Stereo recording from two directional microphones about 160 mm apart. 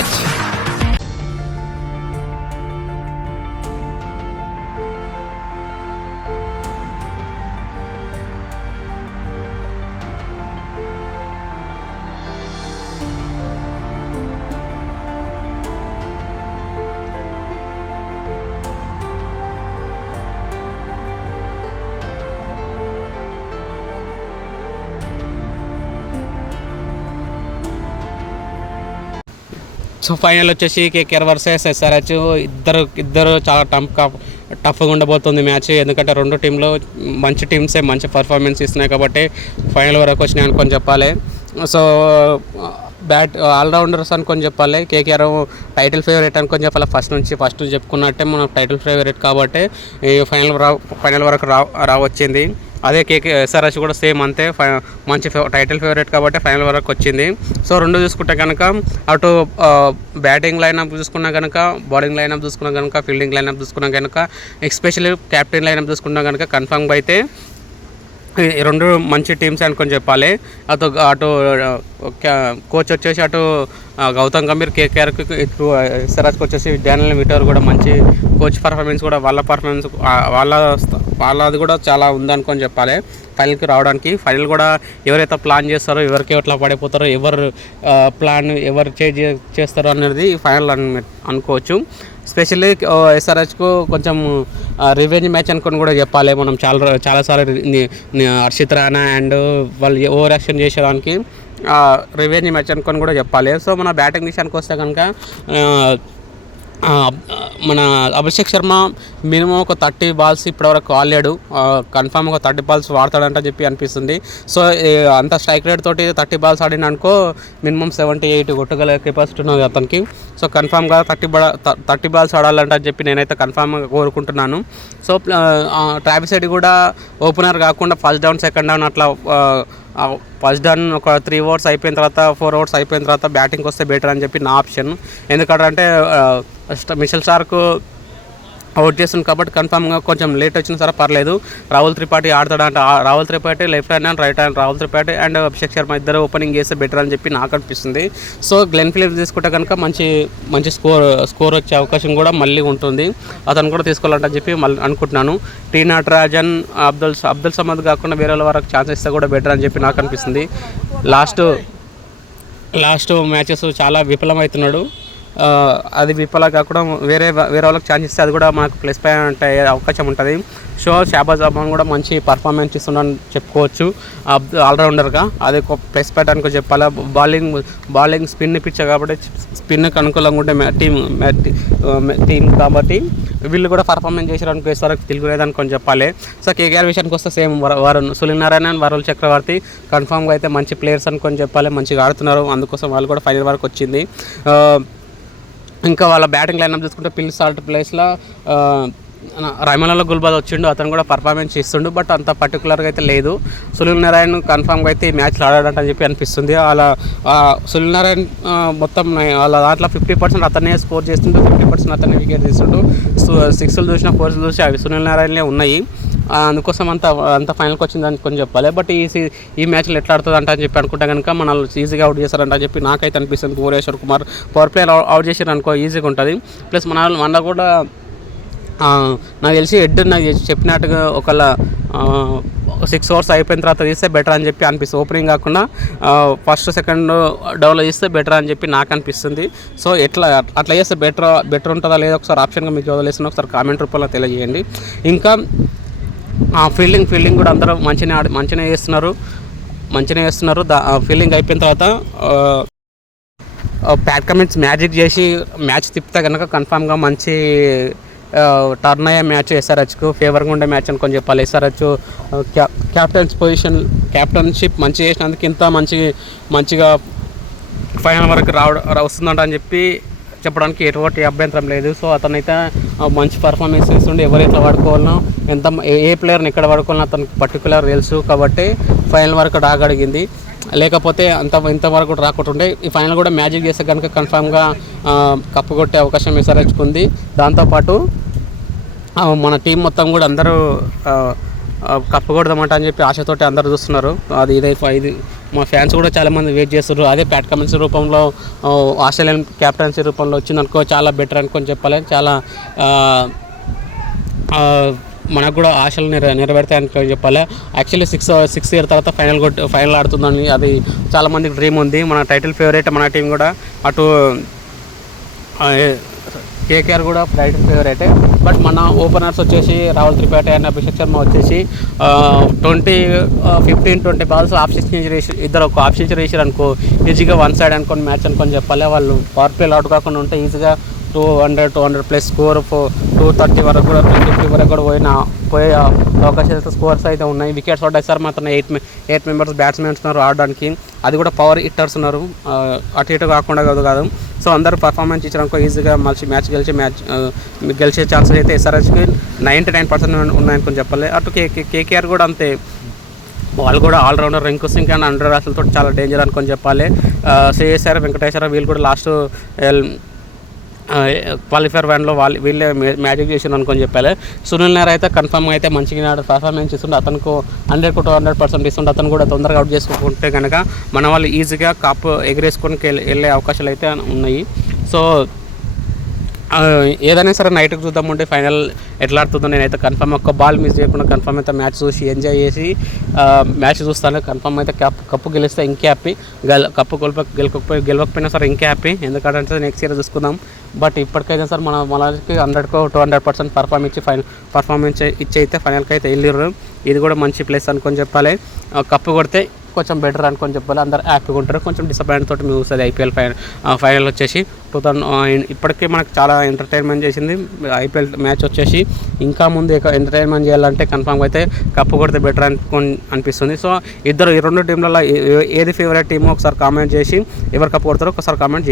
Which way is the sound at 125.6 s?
30° left (ahead or behind).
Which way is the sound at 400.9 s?
30° left (ahead or behind).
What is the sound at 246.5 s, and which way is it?
Speech, 15° left (ahead or behind).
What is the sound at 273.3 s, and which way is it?
Speech, 45° left (ahead or behind).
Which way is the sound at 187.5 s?
15° left (ahead or behind).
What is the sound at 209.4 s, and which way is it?
A man's voice, 25° left (ahead or behind).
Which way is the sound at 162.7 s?
50° left (ahead or behind).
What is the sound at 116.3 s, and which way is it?
Speech, 25° left (ahead or behind).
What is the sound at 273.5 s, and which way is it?
Speech, 35° left (ahead or behind).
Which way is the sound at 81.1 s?
30° left (ahead or behind).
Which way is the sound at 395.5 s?
25° left (ahead or behind).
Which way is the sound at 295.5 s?
75° left (ahead or behind).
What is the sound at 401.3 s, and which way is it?
A man's voice, 10° left (ahead or behind).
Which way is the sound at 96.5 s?
50° left (ahead or behind).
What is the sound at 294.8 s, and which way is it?
Speech, 60° left (ahead or behind).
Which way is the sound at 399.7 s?
15° left (ahead or behind).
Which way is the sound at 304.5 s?
45° left (ahead or behind).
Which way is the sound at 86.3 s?
45° left (ahead or behind).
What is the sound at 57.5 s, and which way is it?
Speech, 20° left (ahead or behind).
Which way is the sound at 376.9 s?
30° left (ahead or behind).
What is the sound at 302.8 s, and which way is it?
Speech, 40° left (ahead or behind).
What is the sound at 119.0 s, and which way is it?
Speech, 40° left (ahead or behind).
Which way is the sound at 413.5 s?
5° left (ahead or behind).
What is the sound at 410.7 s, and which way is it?
Speech, 10° left (ahead or behind).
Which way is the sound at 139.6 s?
20° left (ahead or behind).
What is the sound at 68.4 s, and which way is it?
Speech, 10° left (ahead or behind).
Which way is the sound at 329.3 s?
35° left (ahead or behind).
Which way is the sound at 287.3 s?
15° left (ahead or behind).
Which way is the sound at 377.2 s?
15° left (ahead or behind).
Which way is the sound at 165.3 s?
40° left (ahead or behind).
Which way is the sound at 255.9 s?
5° left (ahead or behind).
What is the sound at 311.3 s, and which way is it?
Speech, 15° left (ahead or behind).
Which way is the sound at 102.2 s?
30° left (ahead or behind).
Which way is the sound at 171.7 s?
20° left (ahead or behind).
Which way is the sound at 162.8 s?
50° left (ahead or behind).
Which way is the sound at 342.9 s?
25° left (ahead or behind).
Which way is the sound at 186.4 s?
20° left (ahead or behind).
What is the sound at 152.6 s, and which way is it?
Speech, 25° left (ahead or behind).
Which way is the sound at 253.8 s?
20° left (ahead or behind).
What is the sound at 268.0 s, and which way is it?
Speech, 10° left (ahead or behind).